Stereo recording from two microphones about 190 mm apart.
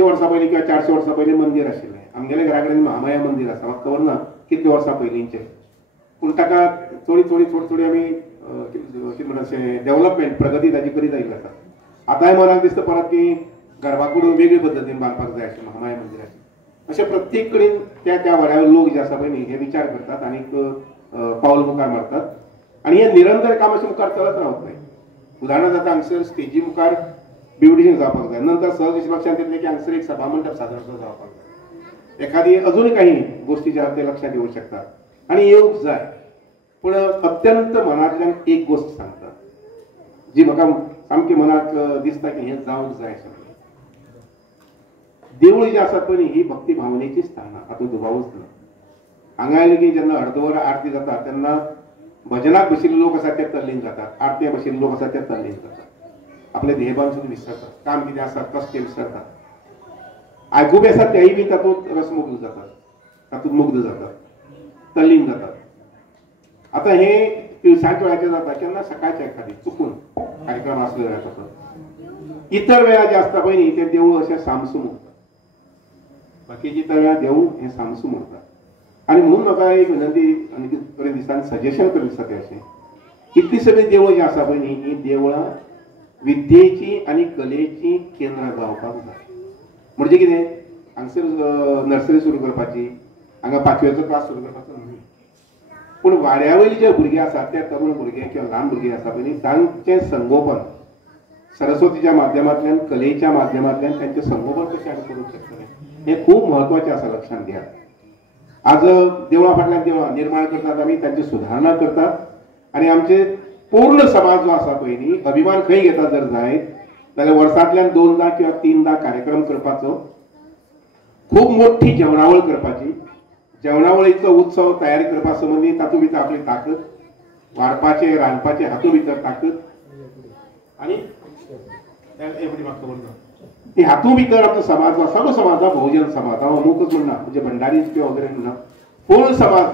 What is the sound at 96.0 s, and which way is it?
A man's voice, 50° left (ahead or behind).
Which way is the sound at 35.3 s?
50° left (ahead or behind).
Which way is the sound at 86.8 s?
50° left (ahead or behind).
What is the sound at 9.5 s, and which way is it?
Speech, 50° left (ahead or behind).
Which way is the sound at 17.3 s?
50° left (ahead or behind).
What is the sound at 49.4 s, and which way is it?
A man's voice, 50° left (ahead or behind).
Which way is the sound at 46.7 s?
50° left (ahead or behind).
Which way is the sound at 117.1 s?
50° left (ahead or behind).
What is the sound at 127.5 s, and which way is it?
A man's voice, 50° left (ahead or behind).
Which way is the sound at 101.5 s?
50° left (ahead or behind).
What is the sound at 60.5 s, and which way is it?
A man's voice, 50° left (ahead or behind).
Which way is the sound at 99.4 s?
50° left (ahead or behind).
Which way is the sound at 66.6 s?
50° left (ahead or behind).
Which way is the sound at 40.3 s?
50° left (ahead or behind).